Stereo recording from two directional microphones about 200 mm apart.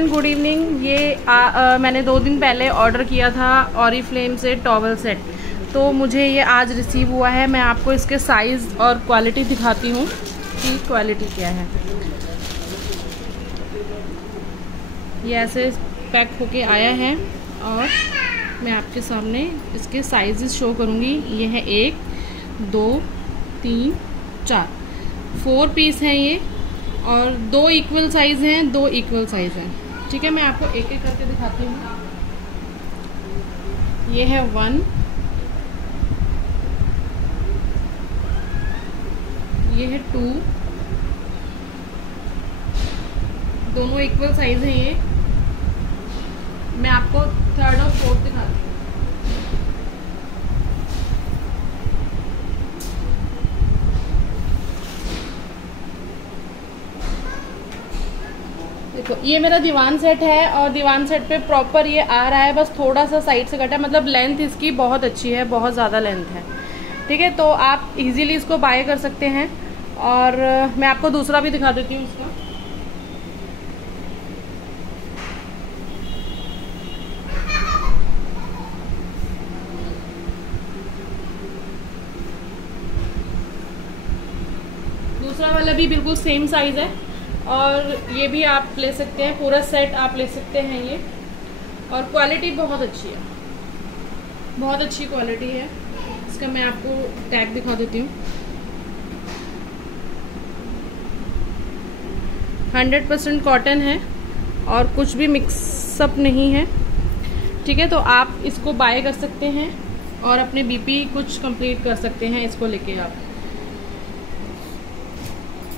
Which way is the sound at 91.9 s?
25° right (ahead or behind).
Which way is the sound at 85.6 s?
35° right (ahead or behind).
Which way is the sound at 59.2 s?
25° right (ahead or behind).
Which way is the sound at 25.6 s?
45° right (ahead or behind).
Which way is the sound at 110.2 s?
45° right (ahead or behind).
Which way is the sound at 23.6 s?
55° right (ahead or behind).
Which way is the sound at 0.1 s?
10° right (ahead or behind).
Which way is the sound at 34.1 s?
35° right (ahead or behind).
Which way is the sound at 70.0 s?
15° right (ahead or behind).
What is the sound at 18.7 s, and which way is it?
A woman's voice, 45° right (ahead or behind).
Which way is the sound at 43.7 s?
45° right (ahead or behind).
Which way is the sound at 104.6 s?
10° right (ahead or behind).